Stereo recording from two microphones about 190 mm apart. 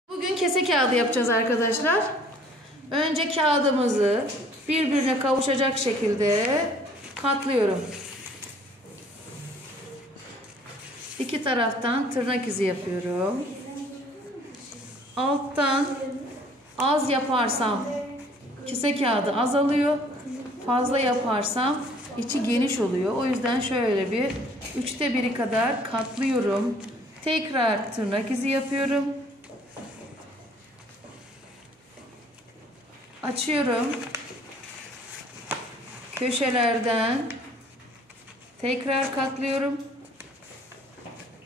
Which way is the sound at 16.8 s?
30° right (ahead or behind).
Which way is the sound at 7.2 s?
30° right (ahead or behind).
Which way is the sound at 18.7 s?
30° right (ahead or behind).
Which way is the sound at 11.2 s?
30° right (ahead or behind).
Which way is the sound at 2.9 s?
30° right (ahead or behind).